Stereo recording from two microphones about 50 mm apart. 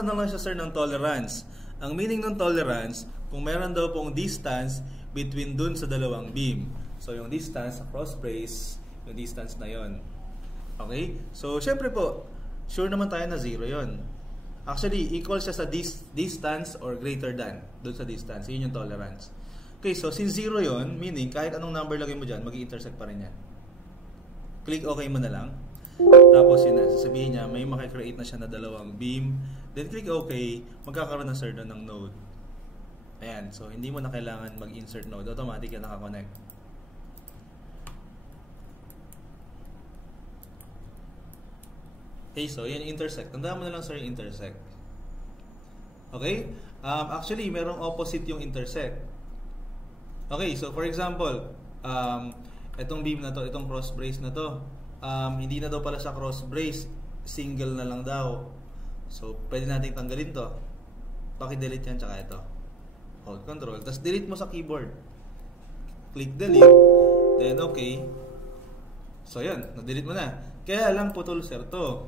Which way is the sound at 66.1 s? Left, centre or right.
Centre.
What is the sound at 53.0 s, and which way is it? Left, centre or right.
A man's voice, centre.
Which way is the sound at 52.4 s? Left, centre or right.
Centre.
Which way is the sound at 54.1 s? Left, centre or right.
Centre.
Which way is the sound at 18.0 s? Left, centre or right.
Centre.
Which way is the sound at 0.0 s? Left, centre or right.
Centre.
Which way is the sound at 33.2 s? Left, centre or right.
Centre.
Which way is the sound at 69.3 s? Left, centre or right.
Centre.